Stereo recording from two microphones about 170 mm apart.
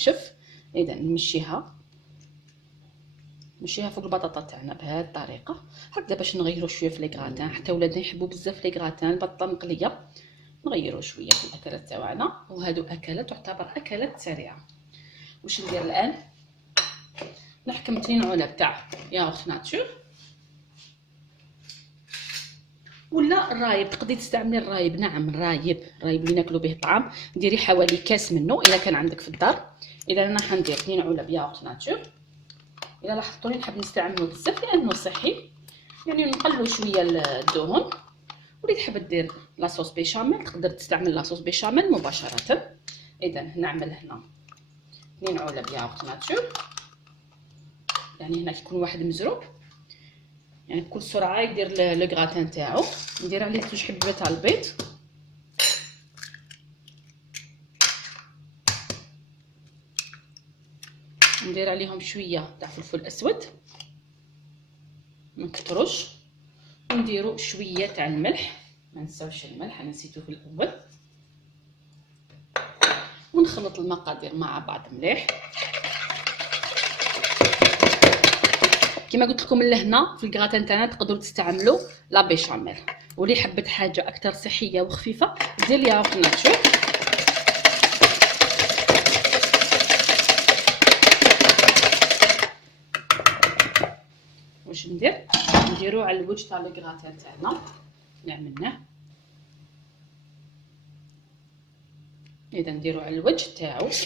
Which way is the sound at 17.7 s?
15° right (ahead or behind).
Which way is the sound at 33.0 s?
15° right (ahead or behind).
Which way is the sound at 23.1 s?
55° right (ahead or behind).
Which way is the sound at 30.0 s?
25° right (ahead or behind).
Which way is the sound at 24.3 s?
35° right (ahead or behind).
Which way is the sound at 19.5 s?
40° right (ahead or behind).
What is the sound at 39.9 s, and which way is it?
A woman's voice, 35° right (ahead or behind).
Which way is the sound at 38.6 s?
40° right (ahead or behind).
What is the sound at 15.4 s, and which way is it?
Speech, 5° right (ahead or behind).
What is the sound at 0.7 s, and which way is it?
Speech, 20° right (ahead or behind).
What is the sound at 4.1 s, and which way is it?
Speech, 25° right (ahead or behind).